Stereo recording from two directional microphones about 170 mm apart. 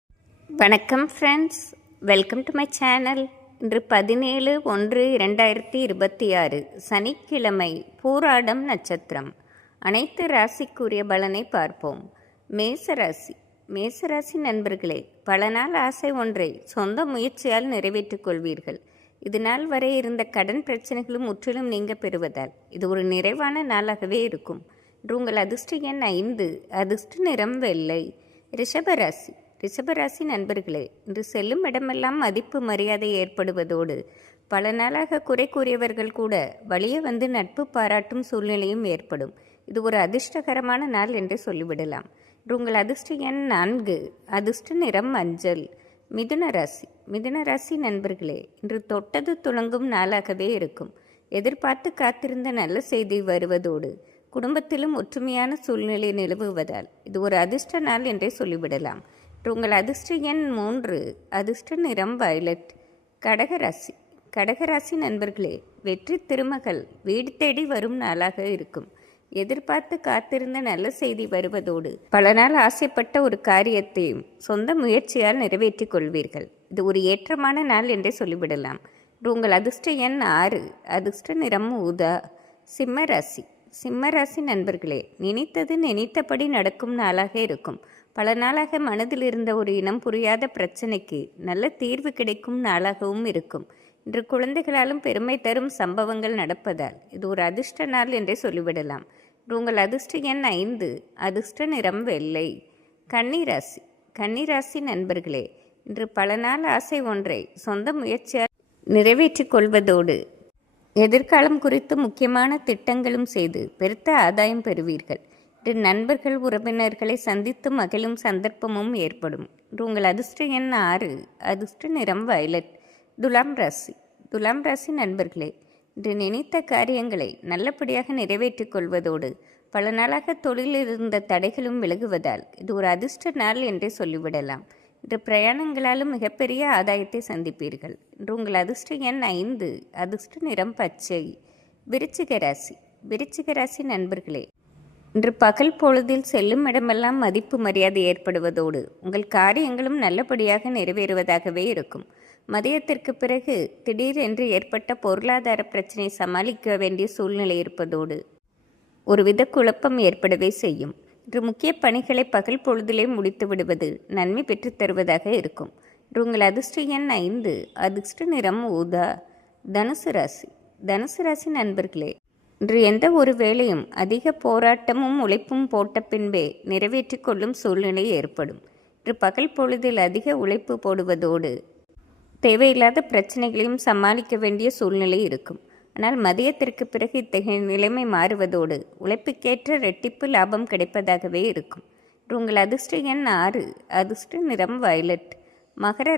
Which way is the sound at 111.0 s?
25° left (ahead or behind).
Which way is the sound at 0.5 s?
15° left (ahead or behind).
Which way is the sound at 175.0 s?
10° left (ahead or behind).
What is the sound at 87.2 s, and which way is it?
A woman's voice, 20° left (ahead or behind).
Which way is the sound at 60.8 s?
20° left (ahead or behind).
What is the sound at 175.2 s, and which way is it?
A woman's voice, 20° left (ahead or behind).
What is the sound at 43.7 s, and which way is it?
A woman's voice, 20° left (ahead or behind).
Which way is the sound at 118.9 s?
20° left (ahead or behind).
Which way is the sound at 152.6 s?
25° left (ahead or behind).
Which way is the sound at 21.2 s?
10° left (ahead or behind).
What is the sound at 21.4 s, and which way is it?
A woman's voice, 20° left (ahead or behind).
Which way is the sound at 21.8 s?
20° left (ahead or behind).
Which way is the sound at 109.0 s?
30° left (ahead or behind).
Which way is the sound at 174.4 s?
20° left (ahead or behind).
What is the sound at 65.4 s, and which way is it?
A woman's voice, 20° left (ahead or behind).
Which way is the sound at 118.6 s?
10° left (ahead or behind).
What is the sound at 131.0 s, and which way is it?
A woman's voice, 20° left (ahead or behind).